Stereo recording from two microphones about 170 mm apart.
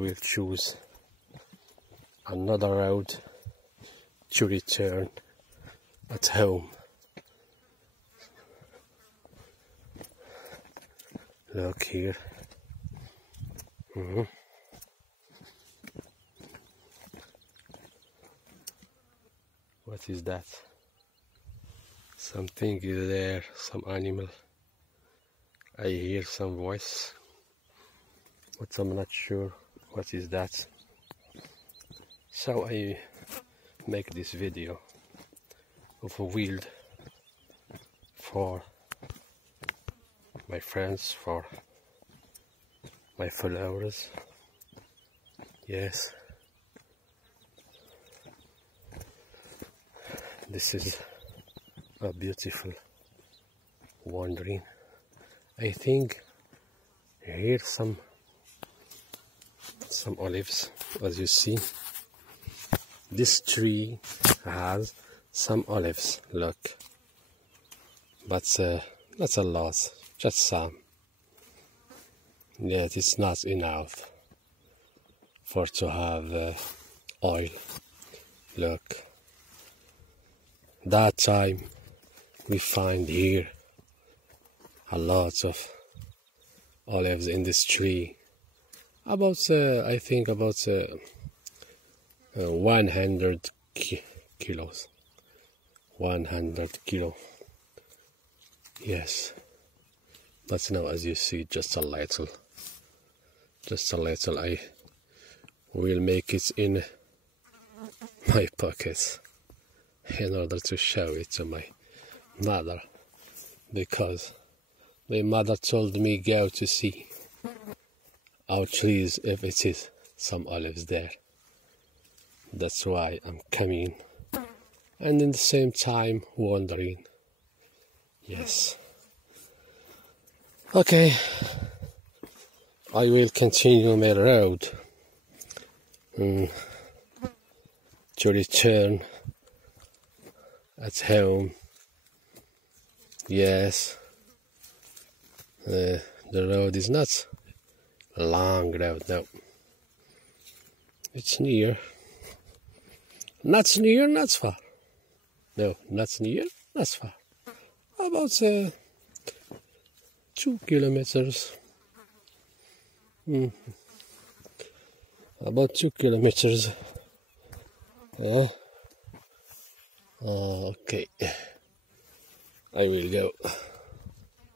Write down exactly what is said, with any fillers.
We'll choose another road to return at home. Look here. Mm-hmm. What is that? Something is there, some animal. I hear some voice, but I'm not sure what is that. So I make this video of a wild for my friends, for my followers. Yes, this is a beautiful wandering. I think here some some olives, as you see. This tree has some olives, look, but uh, that's a lot, just some. Yet it's not enough for to have uh, oil. Look, that time we find here a lot of olives in this tree. About uh, I think about uh, uh, one hundred ki kilos. One hundred kilo. Yes. But now, as you see, just a little. Just a little. I will make it in my pocket in order to show it to my mother, because my mother told me go to see our trees if it is some olives there. That's why I'm coming, and in the same time wandering. Yes. Okay, I will continue my road um, to return at home. Yes, uh, the road is not a long road, no. It's near. Not near, not far. No, not near, not far. About uh, two kilometers. Mm. About two kilometers. Uh, uh, okay. I will go.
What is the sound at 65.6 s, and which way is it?
Speech, 30° right (ahead or behind).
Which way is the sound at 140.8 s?
55° right (ahead or behind).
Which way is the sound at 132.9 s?
30° right (ahead or behind).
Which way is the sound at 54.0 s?
20° right (ahead or behind).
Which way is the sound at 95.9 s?
50° right (ahead or behind).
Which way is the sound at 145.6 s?
55° right (ahead or behind).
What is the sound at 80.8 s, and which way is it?
Speech, 40° right (ahead or behind).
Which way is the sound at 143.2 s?
60° right (ahead or behind).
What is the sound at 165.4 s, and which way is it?
A man's voice, 35° right (ahead or behind).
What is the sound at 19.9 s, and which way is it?
Speech, 10° right (ahead or behind).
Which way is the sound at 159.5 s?
65° left (ahead or behind).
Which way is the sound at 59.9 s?
15° right (ahead or behind).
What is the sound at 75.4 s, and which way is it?
Speech, 40° right (ahead or behind).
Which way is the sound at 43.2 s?
15° right (ahead or behind).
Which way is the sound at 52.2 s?
15° right (ahead or behind).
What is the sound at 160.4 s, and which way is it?
Speech, 55° right (ahead or behind).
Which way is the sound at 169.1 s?
50° left (ahead or behind).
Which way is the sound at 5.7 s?
20° right (ahead or behind).